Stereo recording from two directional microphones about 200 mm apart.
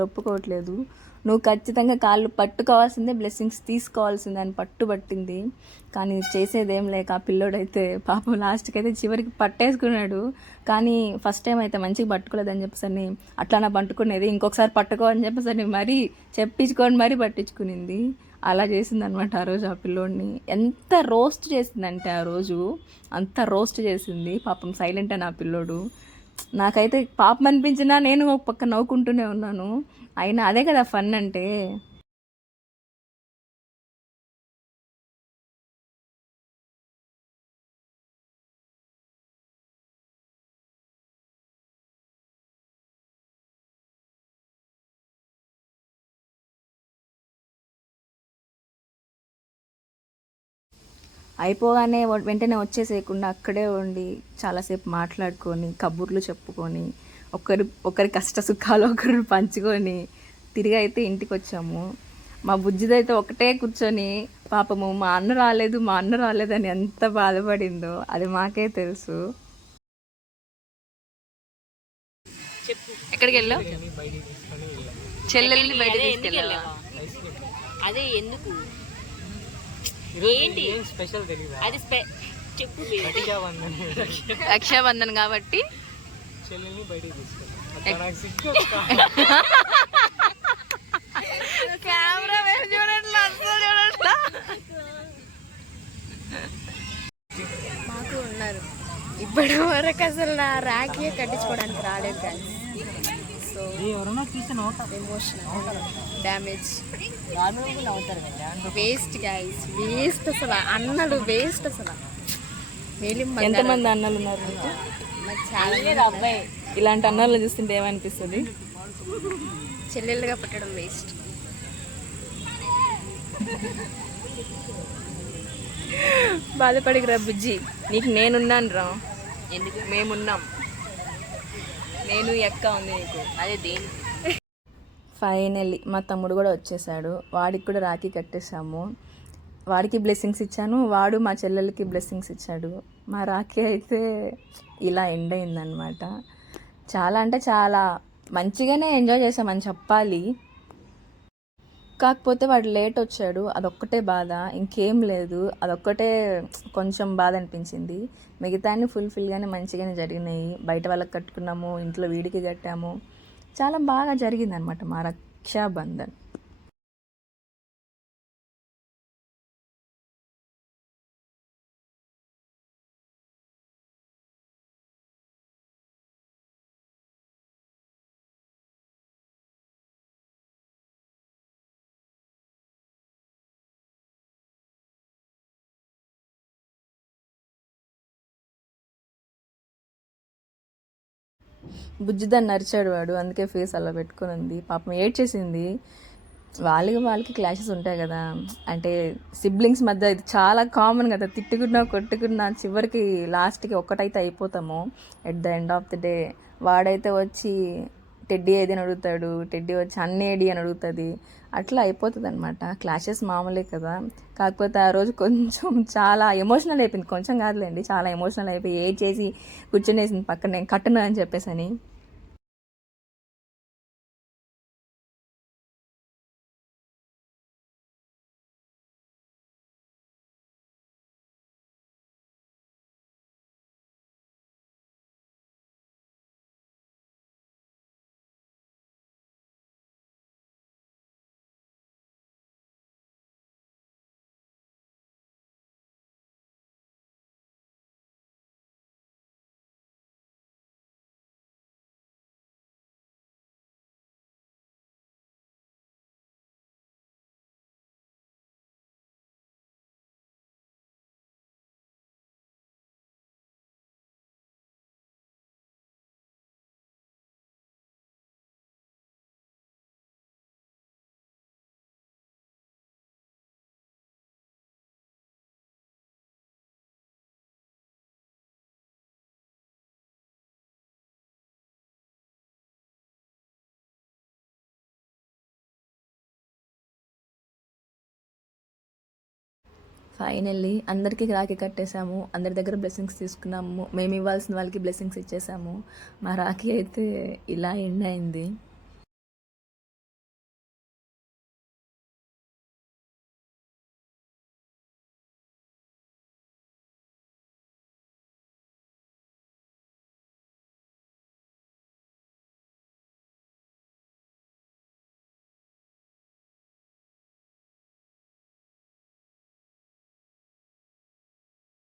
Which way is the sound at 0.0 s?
10° right (ahead or behind).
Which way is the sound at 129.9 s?
10° right (ahead or behind).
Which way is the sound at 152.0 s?
20° right (ahead or behind).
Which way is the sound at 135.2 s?
20° right (ahead or behind).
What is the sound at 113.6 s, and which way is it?
A man's voice, 25° right (ahead or behind).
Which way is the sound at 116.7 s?
25° right (ahead or behind).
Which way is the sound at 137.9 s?
15° right (ahead or behind).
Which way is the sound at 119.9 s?
5° left (ahead or behind).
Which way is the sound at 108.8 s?
10° left (ahead or behind).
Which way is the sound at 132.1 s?
30° right (ahead or behind).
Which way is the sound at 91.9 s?
10° left (ahead or behind).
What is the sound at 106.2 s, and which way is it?
Speech, 10° left (ahead or behind).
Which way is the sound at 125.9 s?
20° right (ahead or behind).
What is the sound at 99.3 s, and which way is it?
Speech, 10° left (ahead or behind).